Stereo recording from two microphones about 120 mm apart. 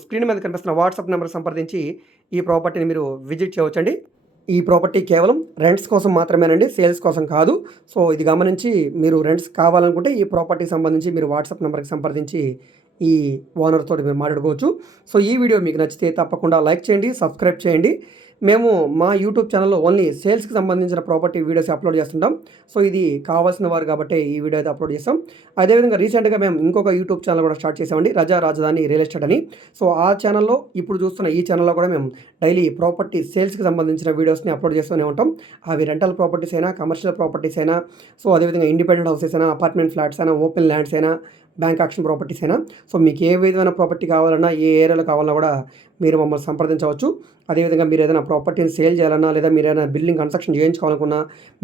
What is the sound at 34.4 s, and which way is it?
Speech, 45° right (ahead or behind).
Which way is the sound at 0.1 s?
5° right (ahead or behind).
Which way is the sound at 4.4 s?
50° right (ahead or behind).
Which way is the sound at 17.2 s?
45° right (ahead or behind).